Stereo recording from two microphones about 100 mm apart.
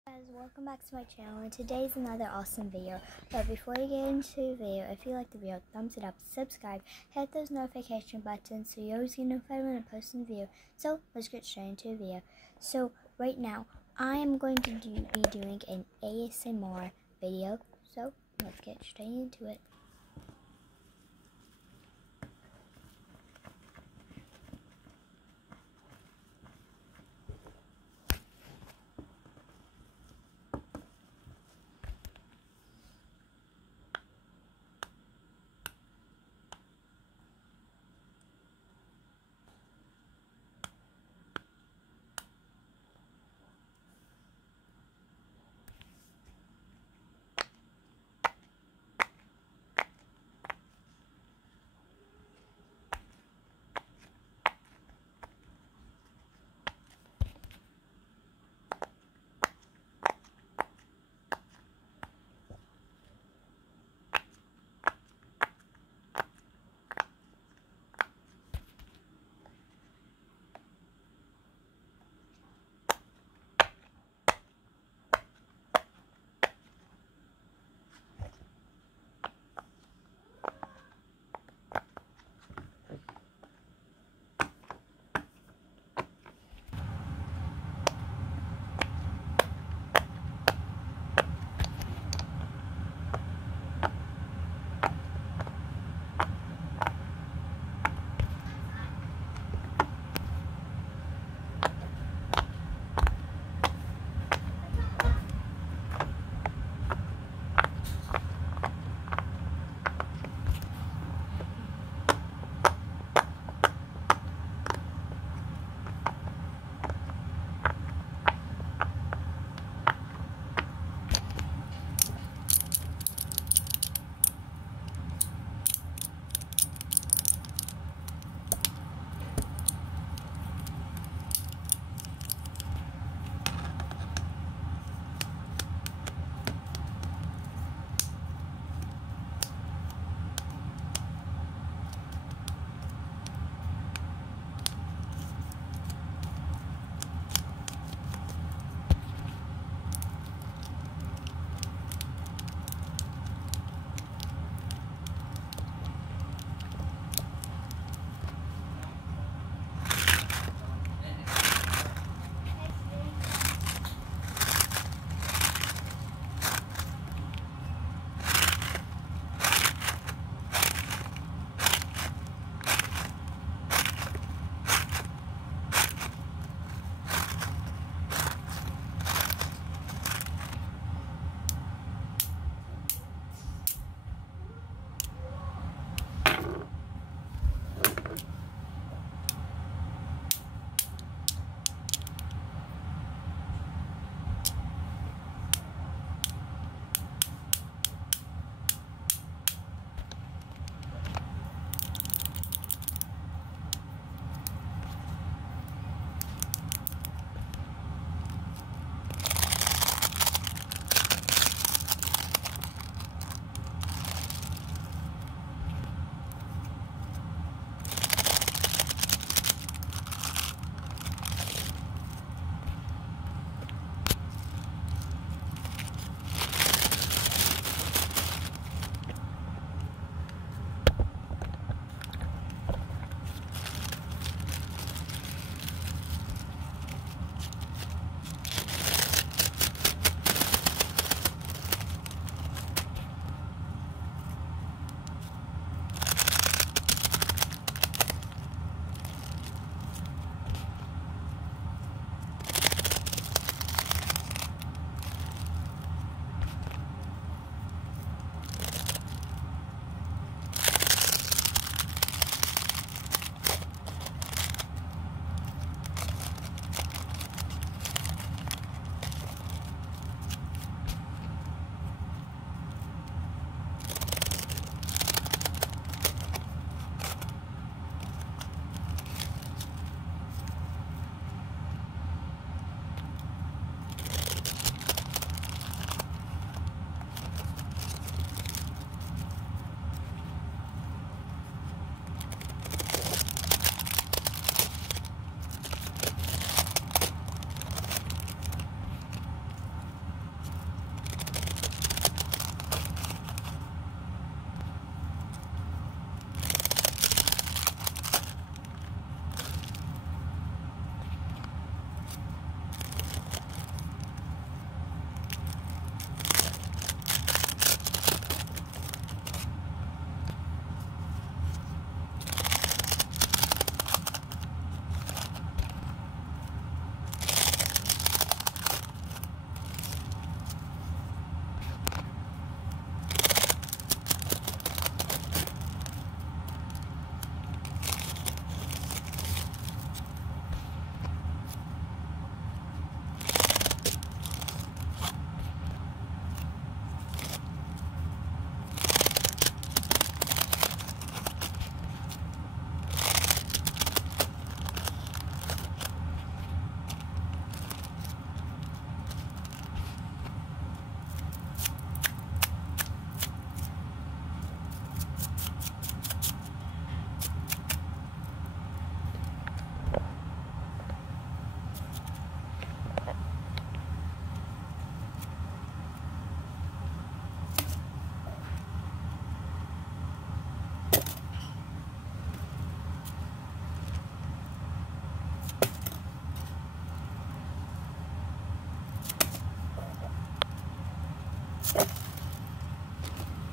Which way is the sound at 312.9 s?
20° right (ahead or behind).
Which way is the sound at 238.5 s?
5° right (ahead or behind).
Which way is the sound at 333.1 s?
15° right (ahead or behind).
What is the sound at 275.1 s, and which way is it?
Typewriter, 35° right (ahead or behind).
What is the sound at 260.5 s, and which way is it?
Crunch, 15° right (ahead or behind).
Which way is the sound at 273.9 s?
25° right (ahead or behind).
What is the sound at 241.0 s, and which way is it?
Typewriter, 45° right (ahead or behind).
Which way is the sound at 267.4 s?
5° right (ahead or behind).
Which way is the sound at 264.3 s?
5° right (ahead or behind).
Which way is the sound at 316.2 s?
20° right (ahead or behind).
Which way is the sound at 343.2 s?
20° right (ahead or behind).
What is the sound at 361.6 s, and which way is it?
Shuffling cards, 10° right (ahead or behind).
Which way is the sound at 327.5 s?
25° right (ahead or behind).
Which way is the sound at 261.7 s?
35° right (ahead or behind).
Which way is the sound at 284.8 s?
35° right (ahead or behind).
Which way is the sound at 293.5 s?
40° right (ahead or behind).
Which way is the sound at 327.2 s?
5° right (ahead or behind).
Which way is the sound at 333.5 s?
35° right (ahead or behind).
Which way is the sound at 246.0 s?
20° right (ahead or behind).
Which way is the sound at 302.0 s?
35° right (ahead or behind).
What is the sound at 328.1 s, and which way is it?
Crumpling, 35° right (ahead or behind).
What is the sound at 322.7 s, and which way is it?
Shuffling cards, 30° right (ahead or behind).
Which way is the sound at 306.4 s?
25° right (ahead or behind).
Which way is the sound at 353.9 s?
40° right (ahead or behind).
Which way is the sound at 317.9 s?
40° right (ahead or behind).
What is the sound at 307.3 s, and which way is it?
Camera, 40° right (ahead or behind).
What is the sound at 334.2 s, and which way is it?
Camera, 50° right (ahead or behind).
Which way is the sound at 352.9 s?
15° right (ahead or behind).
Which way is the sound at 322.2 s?
15° right (ahead or behind).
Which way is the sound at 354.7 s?
20° right (ahead or behind).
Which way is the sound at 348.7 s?
15° right (ahead or behind).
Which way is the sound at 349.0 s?
40° right (ahead or behind).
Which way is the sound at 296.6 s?
25° right (ahead or behind).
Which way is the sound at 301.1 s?
15° right (ahead or behind).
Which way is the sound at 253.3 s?
40° right (ahead or behind).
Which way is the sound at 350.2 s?
55° right (ahead or behind).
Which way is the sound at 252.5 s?
15° right (ahead or behind).